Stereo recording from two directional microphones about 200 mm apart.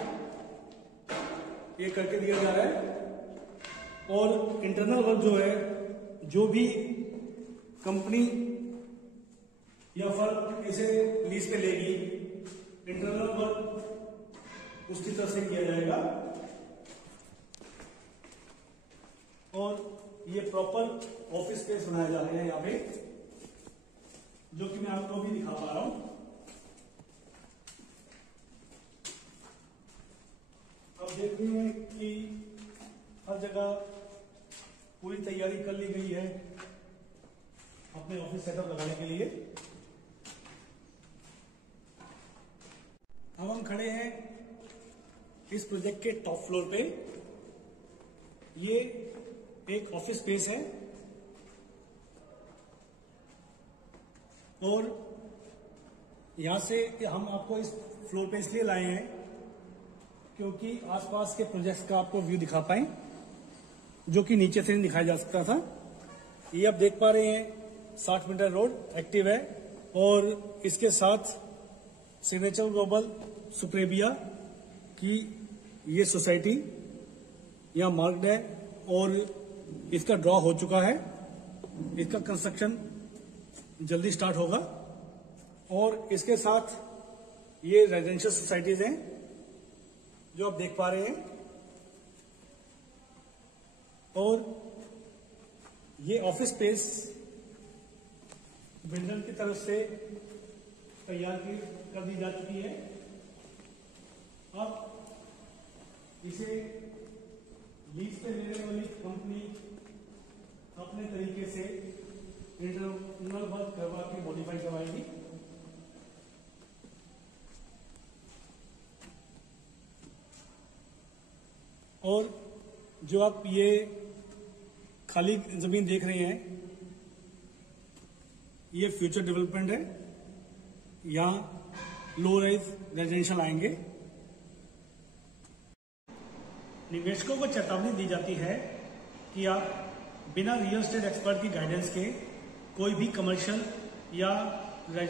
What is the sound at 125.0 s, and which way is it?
Speech, 40° right (ahead or behind).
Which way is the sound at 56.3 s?
40° right (ahead or behind).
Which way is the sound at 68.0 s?
25° right (ahead or behind).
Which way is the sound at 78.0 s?
20° right (ahead or behind).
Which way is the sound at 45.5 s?
50° left (ahead or behind).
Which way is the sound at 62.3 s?
55° right (ahead or behind).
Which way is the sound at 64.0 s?
55° right (ahead or behind).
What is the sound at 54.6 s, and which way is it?
A man's voice, 55° left (ahead or behind).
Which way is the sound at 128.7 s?
30° right (ahead or behind).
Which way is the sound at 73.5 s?
35° right (ahead or behind).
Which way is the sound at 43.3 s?
50° left (ahead or behind).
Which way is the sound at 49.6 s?
35° left (ahead or behind).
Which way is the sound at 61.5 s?
50° right (ahead or behind).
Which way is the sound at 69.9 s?
40° right (ahead or behind).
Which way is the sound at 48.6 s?
20° left (ahead or behind).